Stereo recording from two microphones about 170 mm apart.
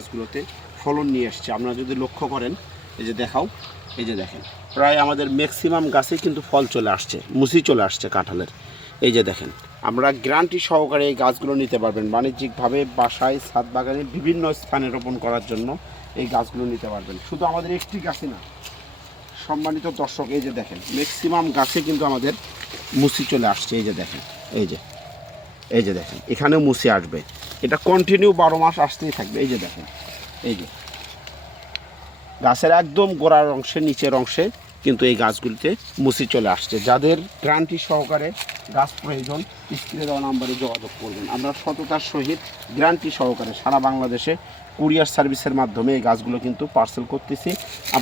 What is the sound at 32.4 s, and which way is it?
Speech, 30° right (ahead or behind).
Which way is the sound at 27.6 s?
Centre (ahead or behind).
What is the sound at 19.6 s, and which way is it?
Speech, 15° right (ahead or behind).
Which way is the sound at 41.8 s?
25° right (ahead or behind).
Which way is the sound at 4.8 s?
35° right (ahead or behind).